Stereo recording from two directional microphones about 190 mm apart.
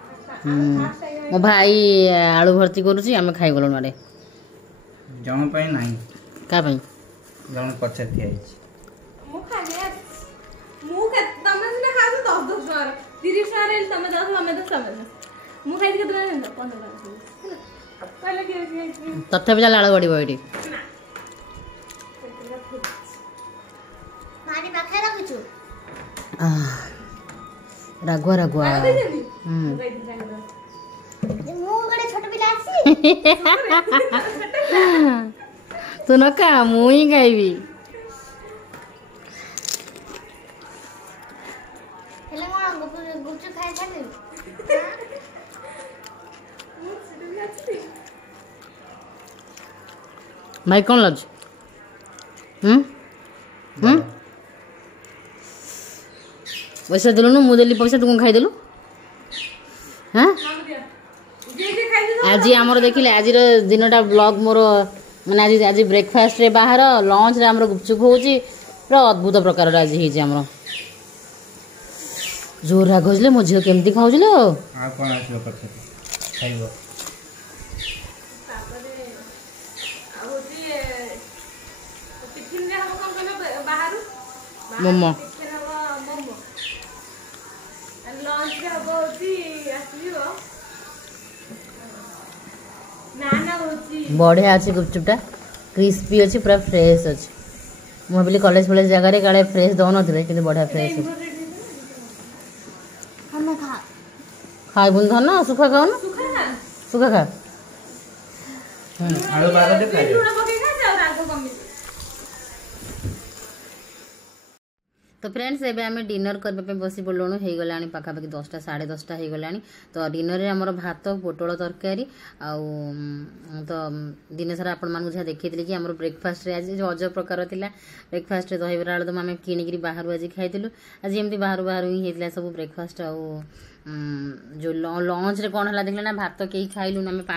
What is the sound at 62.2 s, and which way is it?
A woman's voice, 30° left (ahead or behind).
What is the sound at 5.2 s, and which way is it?
A man's voice, 45° right (ahead or behind).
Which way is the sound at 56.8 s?
35° left (ahead or behind).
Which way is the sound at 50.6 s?
30° left (ahead or behind).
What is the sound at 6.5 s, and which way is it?
A woman's voice, 30° left (ahead or behind).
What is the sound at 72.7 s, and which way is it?
Speech, 25° left (ahead or behind).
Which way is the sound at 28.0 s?
15° left (ahead or behind).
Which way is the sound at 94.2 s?
15° left (ahead or behind).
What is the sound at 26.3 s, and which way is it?
Gasp, 20° left (ahead or behind).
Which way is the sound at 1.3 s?
25° left (ahead or behind).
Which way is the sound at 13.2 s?
45° right (ahead or behind).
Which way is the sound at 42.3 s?
25° left (ahead or behind).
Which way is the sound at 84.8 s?
35° left (ahead or behind).